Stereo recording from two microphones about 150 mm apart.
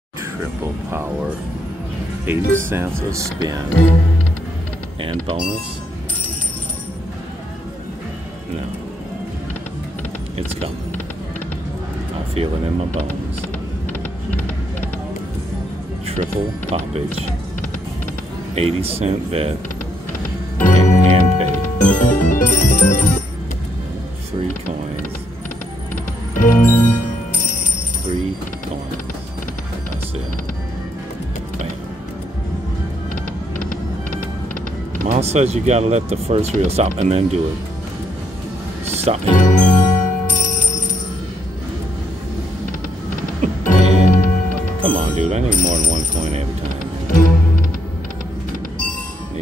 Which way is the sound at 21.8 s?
60° left (ahead or behind).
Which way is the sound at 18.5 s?
40° right (ahead or behind).